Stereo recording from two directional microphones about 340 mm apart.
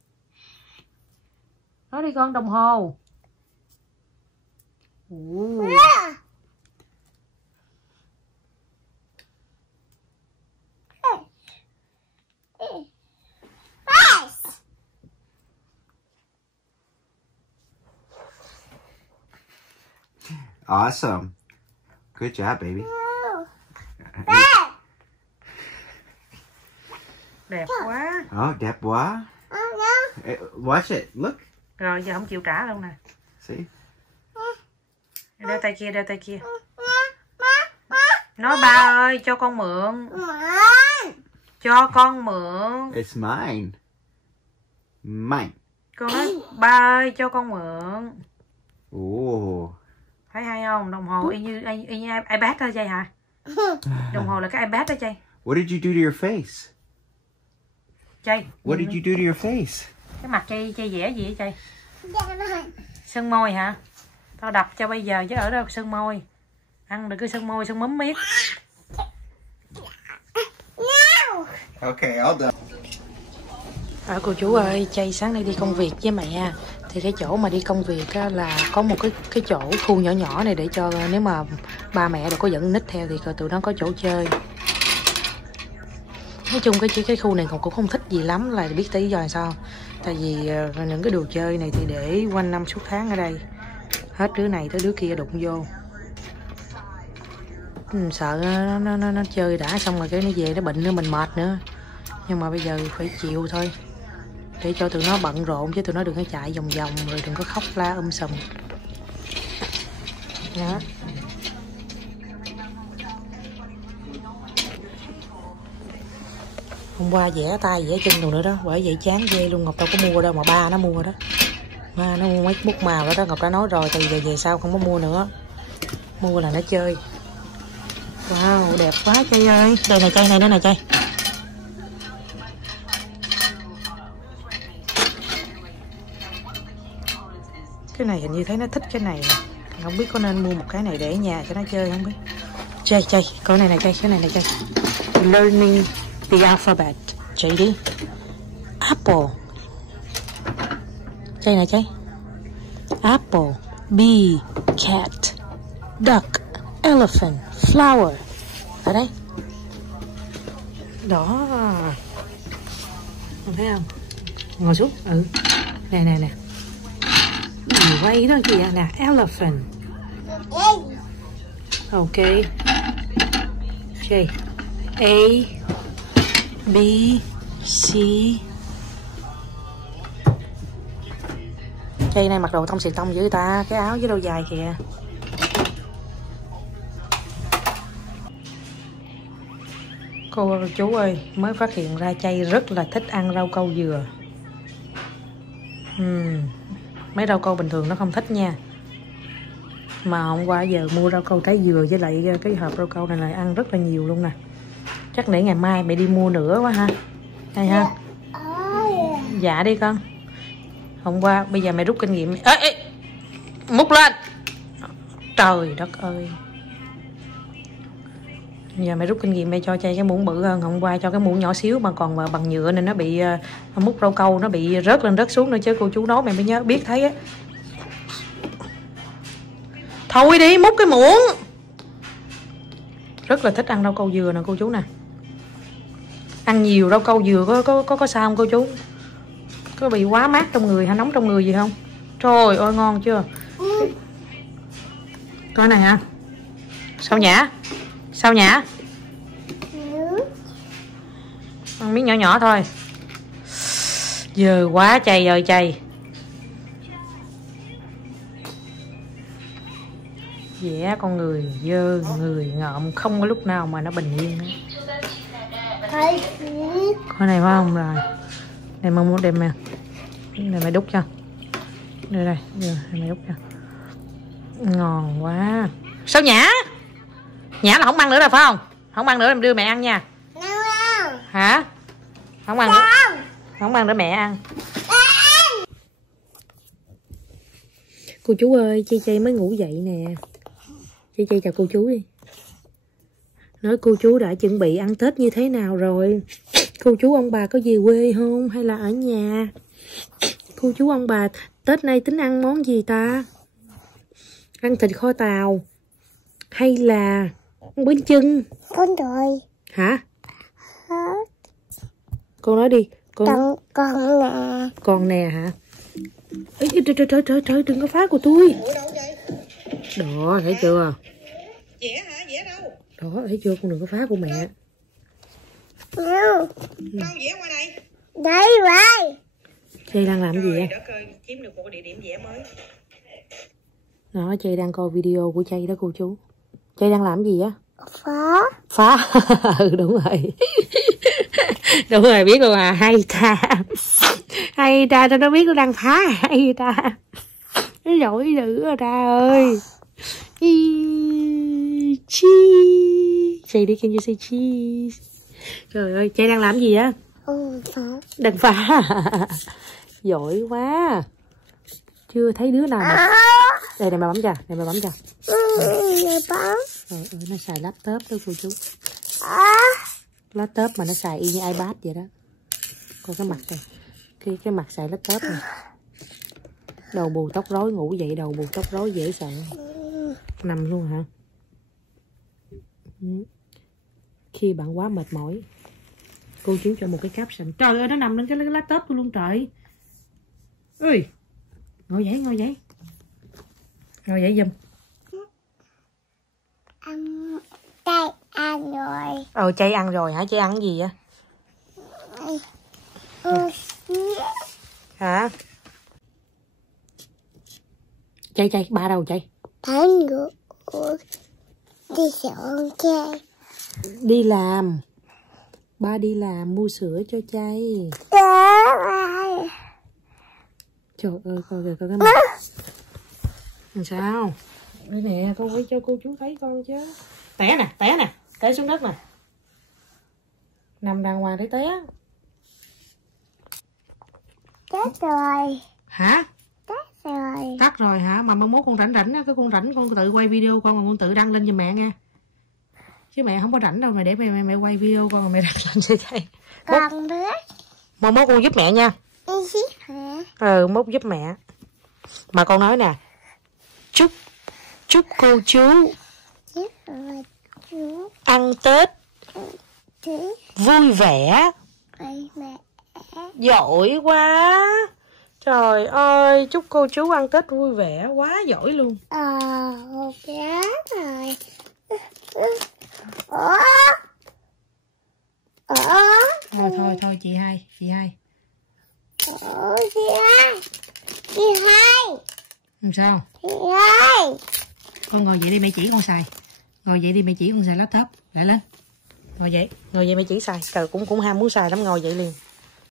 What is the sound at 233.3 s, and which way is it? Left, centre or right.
A woman's voice, centre.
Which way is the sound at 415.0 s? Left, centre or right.
Centre.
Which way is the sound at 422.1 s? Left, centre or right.
Centre.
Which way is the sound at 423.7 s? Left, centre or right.
Centre.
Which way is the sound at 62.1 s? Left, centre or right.
Centre.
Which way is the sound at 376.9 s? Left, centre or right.
Centre.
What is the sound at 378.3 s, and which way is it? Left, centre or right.
Speech, centre.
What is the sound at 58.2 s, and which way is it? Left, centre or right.
A woman's voice, centre.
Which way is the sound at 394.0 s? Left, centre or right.
Left.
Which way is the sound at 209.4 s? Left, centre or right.
Centre.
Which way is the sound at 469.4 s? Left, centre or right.
Centre.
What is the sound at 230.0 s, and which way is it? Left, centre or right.
A woman's voice, centre.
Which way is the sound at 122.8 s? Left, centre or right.
Centre.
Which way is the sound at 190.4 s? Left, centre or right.
Centre.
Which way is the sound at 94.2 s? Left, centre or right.
Centre.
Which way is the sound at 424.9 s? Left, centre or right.
Centre.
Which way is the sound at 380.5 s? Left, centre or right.
Left.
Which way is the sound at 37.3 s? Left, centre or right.
Centre.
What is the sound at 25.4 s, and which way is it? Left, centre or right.
Snort, centre.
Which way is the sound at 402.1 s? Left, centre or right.
Centre.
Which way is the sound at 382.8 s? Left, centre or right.
Centre.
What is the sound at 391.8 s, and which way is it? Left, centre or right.
Speech, left.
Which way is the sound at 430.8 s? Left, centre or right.
Centre.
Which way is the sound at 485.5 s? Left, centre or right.
Left.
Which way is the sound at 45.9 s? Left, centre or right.
Centre.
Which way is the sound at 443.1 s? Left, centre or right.
Left.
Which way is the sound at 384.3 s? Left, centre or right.
Centre.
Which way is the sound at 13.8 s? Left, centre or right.
Centre.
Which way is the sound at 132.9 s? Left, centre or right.
Centre.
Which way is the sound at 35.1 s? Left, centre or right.
Centre.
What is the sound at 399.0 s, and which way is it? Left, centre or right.
Speech, centre.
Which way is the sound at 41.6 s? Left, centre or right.
Centre.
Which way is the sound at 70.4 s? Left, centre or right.
Centre.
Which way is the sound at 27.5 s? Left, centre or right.
Centre.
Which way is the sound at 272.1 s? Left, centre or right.
Centre.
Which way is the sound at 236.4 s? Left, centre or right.
Centre.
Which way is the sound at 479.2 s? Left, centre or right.
Centre.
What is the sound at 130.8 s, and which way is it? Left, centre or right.
Cutlery, centre.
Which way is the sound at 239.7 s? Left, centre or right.
Centre.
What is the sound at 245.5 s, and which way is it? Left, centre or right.
Speech, left.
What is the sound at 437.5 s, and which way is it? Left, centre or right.
A woman's voice, left.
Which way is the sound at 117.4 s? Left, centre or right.
Centre.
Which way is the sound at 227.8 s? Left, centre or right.
Centre.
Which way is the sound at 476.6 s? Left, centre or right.
Left.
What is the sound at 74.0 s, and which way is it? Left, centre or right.
Speech, centre.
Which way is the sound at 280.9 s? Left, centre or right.
Centre.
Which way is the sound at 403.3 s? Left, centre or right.
Centre.